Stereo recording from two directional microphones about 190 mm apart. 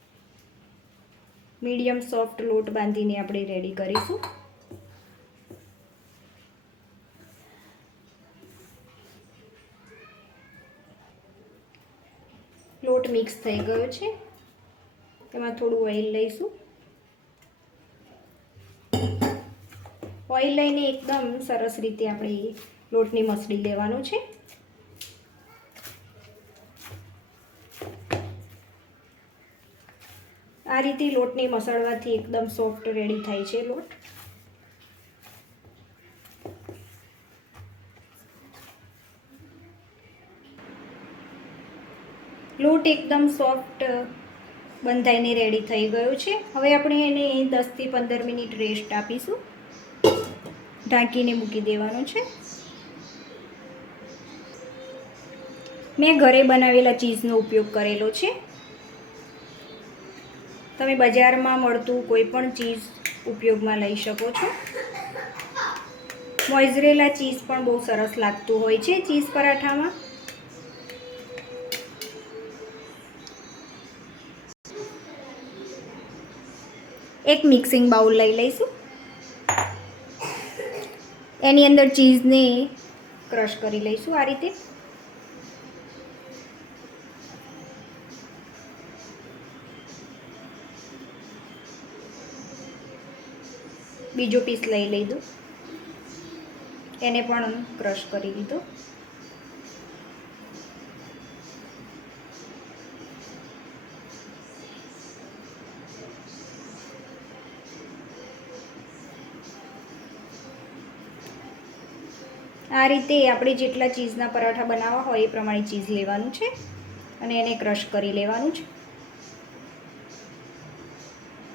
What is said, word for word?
Medium soft લોટ બાંધીને આપણે ready કરીશું. લોટ મિક્સ થઈ ગયો છે. તેમાં થોડું ઓઇલ લઈશું. ઓઇલ લઈને એકદમ સરસ રીતે આપણે લોટની મસળી લેવાનું છે. આ રીતે લોટની મસળવાથી એકદમ સોફ્ટ રેડી થાય છે લોટ. લોટ એકદમ સોફ્ટ બંધાઈને રેડી થઈ ગયો છે. હવે આપણે એને દસથી પંદર મિનિટ રેસ્ટ આપીશું. ઢાંકીને મૂકી દેવાનું છે. મેં ઘરે બનાવેલા ચીઝનો ઉપયોગ કરેલો છે. તમે બજારમાં મળતું કોઈ પણ ચીઝ ઉપયોગમાં લઈ શકો છો. મોઇઝરેલા ચીઝ પણ બહુ સરસ લાગતું હોય છે ચીઝ પરાઠામાં. એક મિક્સિંગ બાઉલ લઈ લઈશું. એની અંદર ચીઝને ક્રશ કરી લઈશું આ રીતે. બીજો પીસ લઈ લીધો, એને પણ ક્રશ કરી લીધો. આ રીતે આપણે જેટલા ચીઝના પરાઠા બનાવવા હોય એ પ્રમાણે ચીઝ લેવાનું છે અને એને ક્રશ કરી લેવાનું છે.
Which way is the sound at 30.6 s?
45° left (ahead or behind).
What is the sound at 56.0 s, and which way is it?
A woman's voice, 30° left (ahead or behind).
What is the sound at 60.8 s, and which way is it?
A woman's voice, 45° left (ahead or behind).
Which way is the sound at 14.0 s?
50° left (ahead or behind).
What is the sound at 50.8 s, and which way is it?
A woman's voice, 35° left (ahead or behind).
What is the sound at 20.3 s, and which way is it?
A woman's voice, 45° left (ahead or behind).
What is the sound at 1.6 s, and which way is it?
A woman's voice, 45° left (ahead or behind).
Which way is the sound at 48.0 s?
45° left (ahead or behind).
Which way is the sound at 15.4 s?
50° left (ahead or behind).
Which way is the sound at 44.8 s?
45° left (ahead or behind).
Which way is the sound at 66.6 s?
45° left (ahead or behind).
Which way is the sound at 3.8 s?
45° left (ahead or behind).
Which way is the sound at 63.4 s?
45° left (ahead or behind).